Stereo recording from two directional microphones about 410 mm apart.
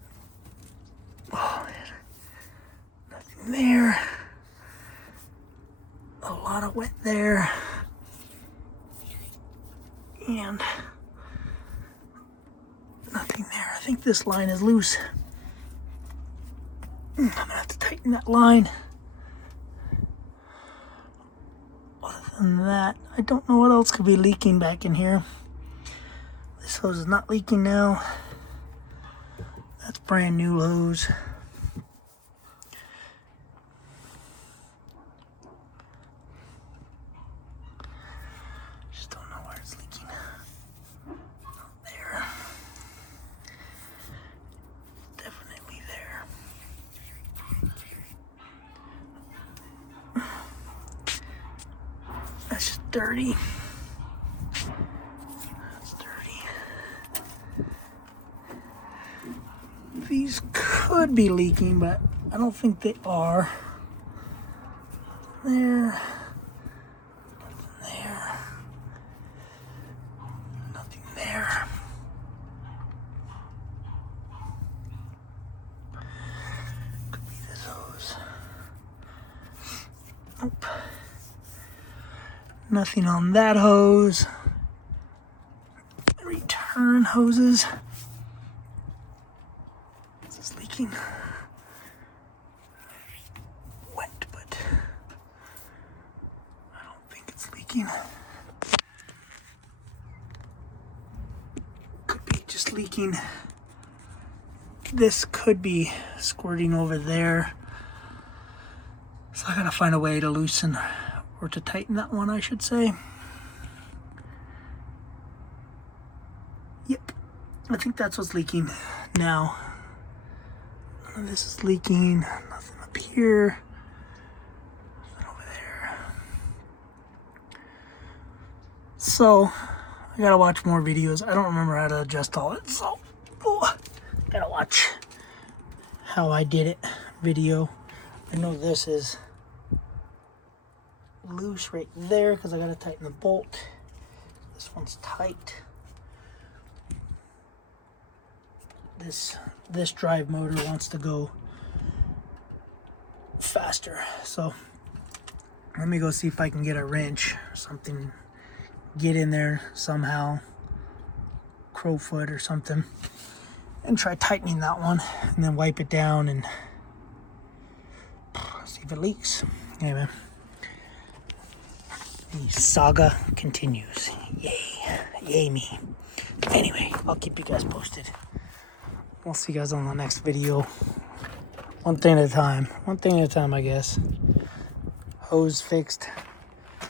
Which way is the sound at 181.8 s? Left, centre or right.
Centre.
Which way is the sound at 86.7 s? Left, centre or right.
Centre.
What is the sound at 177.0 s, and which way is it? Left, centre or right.
Speech, centre.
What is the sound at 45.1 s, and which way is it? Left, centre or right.
Whispering, centre.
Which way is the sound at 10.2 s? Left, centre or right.
Centre.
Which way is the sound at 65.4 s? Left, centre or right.
Centre.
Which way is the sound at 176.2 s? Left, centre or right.
Left.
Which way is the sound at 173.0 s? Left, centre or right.
Left.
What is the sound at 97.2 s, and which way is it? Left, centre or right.
Whispering, centre.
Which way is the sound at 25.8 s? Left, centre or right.
Centre.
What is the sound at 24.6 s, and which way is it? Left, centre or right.
Speech, centre.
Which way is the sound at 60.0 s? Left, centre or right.
Centre.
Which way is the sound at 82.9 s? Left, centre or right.
Centre.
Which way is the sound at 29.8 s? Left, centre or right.
Centre.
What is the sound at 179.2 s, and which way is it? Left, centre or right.
Speech, centre.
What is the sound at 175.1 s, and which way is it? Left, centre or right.
Speech, left.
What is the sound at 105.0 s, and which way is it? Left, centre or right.
Speech, centre.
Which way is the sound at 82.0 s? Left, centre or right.
Centre.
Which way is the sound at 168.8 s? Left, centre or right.
Centre.